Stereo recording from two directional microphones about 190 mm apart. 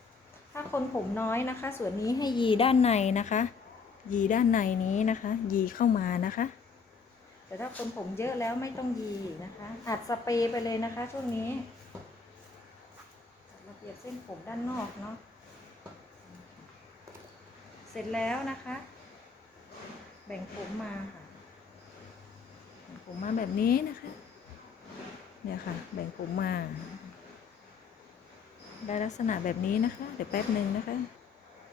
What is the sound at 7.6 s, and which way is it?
A woman's voice, 10° left (ahead or behind).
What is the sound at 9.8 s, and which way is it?
A woman's voice, 15° left (ahead or behind).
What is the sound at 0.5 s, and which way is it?
A woman's voice, 10° left (ahead or behind).